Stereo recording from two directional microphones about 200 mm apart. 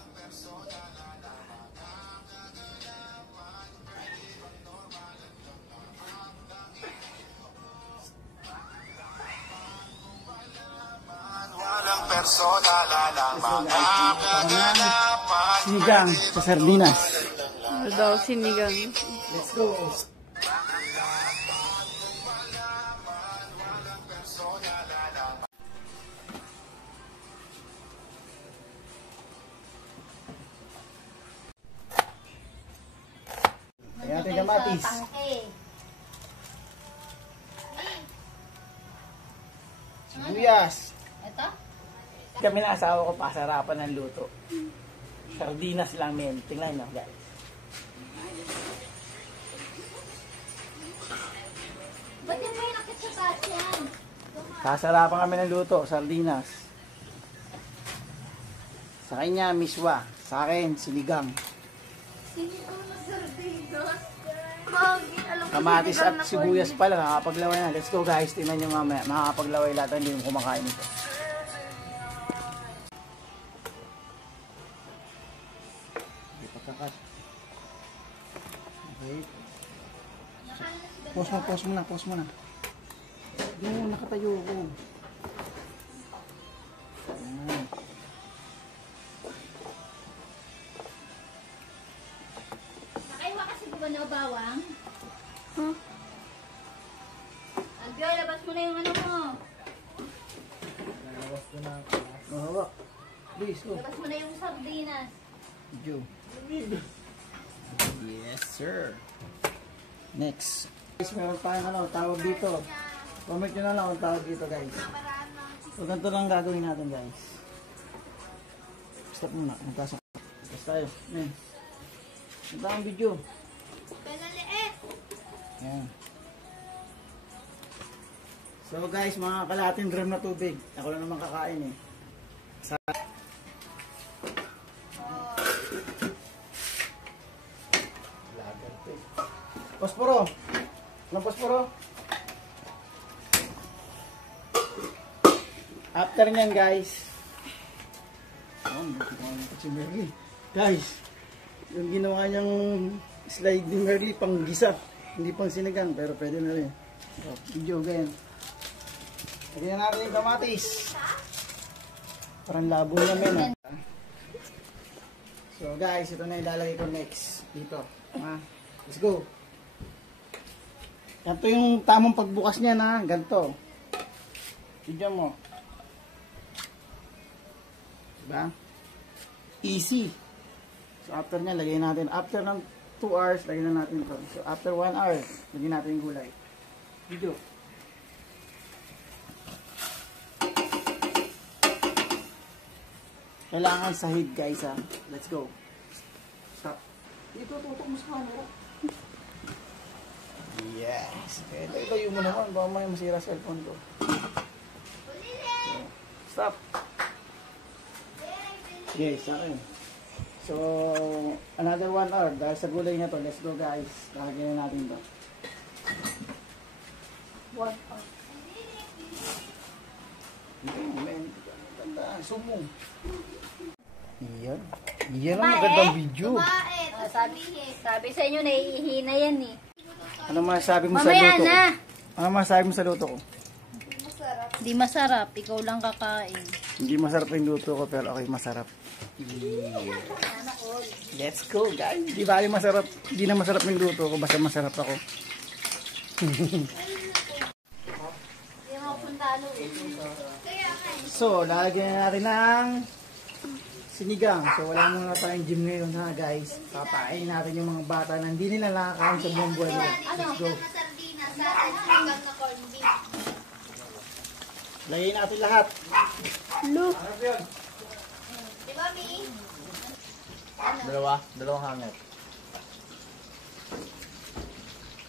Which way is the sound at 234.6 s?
5° left (ahead or behind).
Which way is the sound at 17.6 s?
40° right (ahead or behind).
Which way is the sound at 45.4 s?
10° left (ahead or behind).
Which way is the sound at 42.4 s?
10° left (ahead or behind).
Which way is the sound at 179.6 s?
30° left (ahead or behind).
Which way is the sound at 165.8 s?
15° left (ahead or behind).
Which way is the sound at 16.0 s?
15° right (ahead or behind).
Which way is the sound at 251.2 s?
20° left (ahead or behind).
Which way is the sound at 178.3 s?
55° left (ahead or behind).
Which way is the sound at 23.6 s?
50° right (ahead or behind).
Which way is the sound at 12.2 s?
15° left (ahead or behind).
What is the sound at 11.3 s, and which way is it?
Music, 15° right (ahead or behind).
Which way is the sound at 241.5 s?
Centre (ahead or behind).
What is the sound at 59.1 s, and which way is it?
Speech, centre (ahead or behind).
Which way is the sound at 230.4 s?
Centre (ahead or behind).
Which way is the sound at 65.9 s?
Centre (ahead or behind).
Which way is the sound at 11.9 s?
Centre (ahead or behind).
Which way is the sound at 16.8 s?
50° right (ahead or behind).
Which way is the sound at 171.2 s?
40° left (ahead or behind).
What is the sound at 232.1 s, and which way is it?
Speech, 10° left (ahead or behind).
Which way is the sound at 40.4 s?
40° left (ahead or behind).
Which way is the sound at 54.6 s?
5° left (ahead or behind).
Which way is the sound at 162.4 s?
35° left (ahead or behind).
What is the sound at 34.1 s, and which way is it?
Snake, 35° left (ahead or behind).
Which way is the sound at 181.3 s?
20° left (ahead or behind).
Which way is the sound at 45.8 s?
10° left (ahead or behind).